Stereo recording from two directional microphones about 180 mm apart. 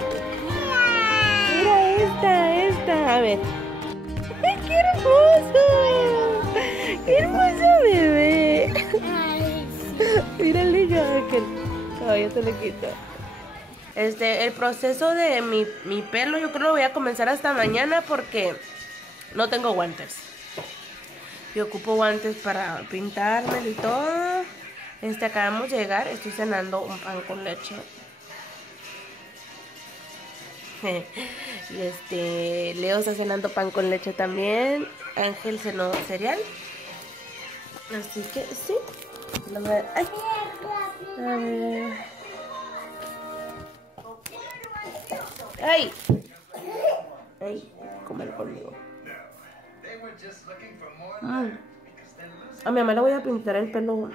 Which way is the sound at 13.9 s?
10° right (ahead or behind).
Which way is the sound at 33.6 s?
15° left (ahead or behind).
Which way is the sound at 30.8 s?
5° right (ahead or behind).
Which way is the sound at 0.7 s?
10° right (ahead or behind).